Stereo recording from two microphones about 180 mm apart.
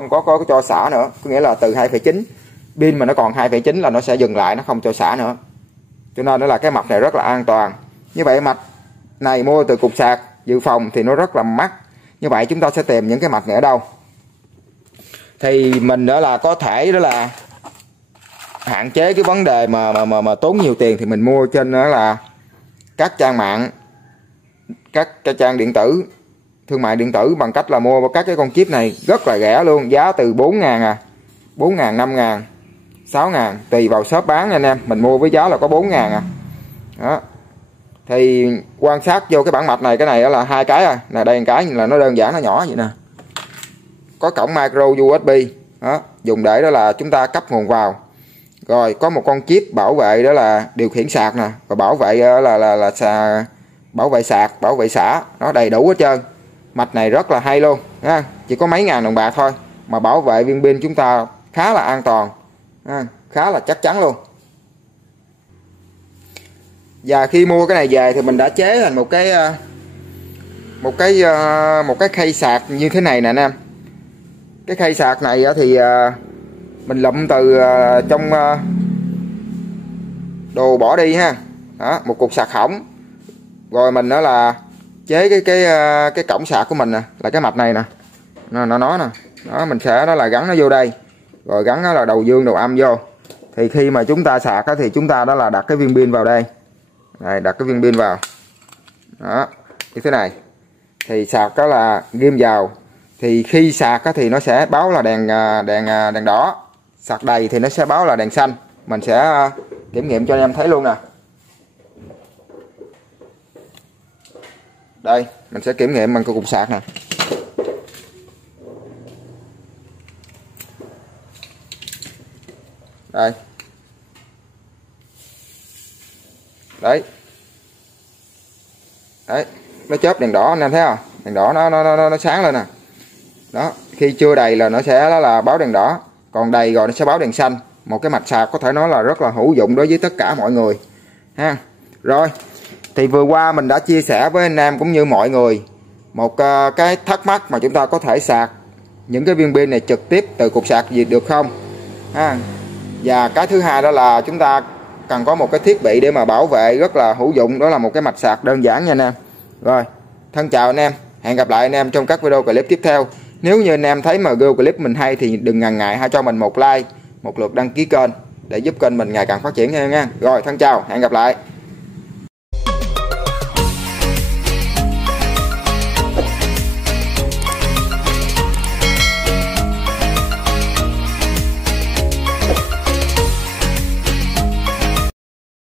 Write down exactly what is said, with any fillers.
Không có có cho xả nữa, có nghĩa là từ hai phẩy chín pin mà nó còn hai phẩy chín là nó sẽ dừng lại, nó không cho xả nữa. Cho nên đó là cái mạch này rất là an toàn. Như vậy mạch này mua từ cục sạc dự phòng thì nó rất là mắc. Như vậy chúng ta sẽ tìm những cái mạch này ở đâu? Thì mình đó là có thể đó là hạn chế cái vấn đề mà mà mà, mà tốn nhiều tiền thì mình mua trên đó là các trang mạng, các cái trang điện tử, thương mại điện tử, bằng cách là mua các cái con chip này rất là rẻ luôn, giá từ bốn ngàn à, bốn ngàn, năm ngàn, sáu ngàn, tùy vào shop bán nha anh em. Mình mua với giá là có bốn ngàn à. Đó. Thì quan sát vô cái bản mạch này, cái này là hai cái à, là đây một cái là nó đơn giản, nó nhỏ vậy nè. Có cổng micro u ét bê, đó, dùng để đó là chúng ta cấp nguồn vào. Rồi có một con chip bảo vệ đó là điều khiển sạc nè, và bảo vệ là là là, là xà, bảo vệ sạc, bảo vệ xả, nó đầy đủ hết trơn. Mạch này rất là hay luôn ha. Chỉ có mấy ngàn đồng bạc thôi mà bảo vệ viên pin chúng ta khá là an toàn ha, khá là chắc chắn luôn. Và khi mua cái này về thì mình đã chế thành một cái một cái một cái khay sạc như thế này nè anh em. Cái khay sạc này thì mình lụm từ trong đồ bỏ đi ha. Đó, một cục sạc hỏng. Rồi mình đó là chế cái cái cái cổng sạc của mình nè, là cái mạch này nè. Nó nó nó nè. Đó, mình sẽ đó là gắn nó vô đây. Rồi gắn nó là đầu dương đầu âm vô. Thì khi mà chúng ta sạc thì chúng ta đó là đặt cái viên pin vào đây. Đây, đặt cái viên pin vào. Đó, như thế này. Thì sạc đó là ghim vào. Thì khi sạc thì nó sẽ báo là đèn đèn đèn đỏ. Sạc đầy thì nó sẽ báo là đèn xanh. Mình sẽ kiểm nghiệm cho anh em thấy luôn nè. Đây, mình sẽ kiểm nghiệm bằng cục sạc nè. Đây. Đấy. Đấy, nó chớp đèn đỏ anh em thấy không? Đèn đỏ nó nó nó nó sáng lên nè. Đó, khi chưa đầy là nó sẽ đó là báo đèn đỏ, còn đầy rồi nó sẽ báo đèn xanh. Một cái mạch sạc có thể nói là rất là hữu dụng đối với tất cả mọi người ha. Rồi, thì vừa qua mình đã chia sẻ với anh em cũng như mọi người một uh, cái thắc mắc mà chúng ta có thể sạc những cái viên pin này trực tiếp từ cục sạc gì được không ha. Và cái thứ hai đó là chúng ta cần có một cái thiết bị để mà bảo vệ rất là hữu dụng, đó là một cái mạch sạc đơn giản nha anh em. Rồi, thân chào anh em, hẹn gặp lại anh em trong các video clip tiếp theo. Nếu như anh em thấy mà video clip mình hay thì đừng ngần ngại hãy cho mình một like, một lượt đăng ký kênh để giúp kênh mình ngày càng phát triển nha nha. Rồi, thân chào, hẹn gặp lại.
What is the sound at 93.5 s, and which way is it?
Speech, 15° left (ahead or behind).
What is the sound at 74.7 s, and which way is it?
Speech, 10° left (ahead or behind).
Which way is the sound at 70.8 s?
Centre (ahead or behind).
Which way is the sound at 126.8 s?
5° right (ahead or behind).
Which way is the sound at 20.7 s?
15° right (ahead or behind).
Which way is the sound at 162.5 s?
Centre (ahead or behind).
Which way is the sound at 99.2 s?
5° right (ahead or behind).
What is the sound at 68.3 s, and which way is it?
Speech, 40° right (ahead or behind).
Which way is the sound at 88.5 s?
5° right (ahead or behind).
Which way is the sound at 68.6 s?
55° right (ahead or behind).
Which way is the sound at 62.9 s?
20° right (ahead or behind).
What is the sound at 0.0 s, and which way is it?
A man's voice, 5° left (ahead or behind).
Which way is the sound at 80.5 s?
5° left (ahead or behind).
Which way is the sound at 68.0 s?
15° right (ahead or behind).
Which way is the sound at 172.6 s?
Centre (ahead or behind).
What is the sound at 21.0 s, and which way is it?
A man's voice, 5° left (ahead or behind).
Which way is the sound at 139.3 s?
10° left (ahead or behind).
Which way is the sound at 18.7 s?
35° right (ahead or behind).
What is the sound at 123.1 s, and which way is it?
Speech, 20° right (ahead or behind).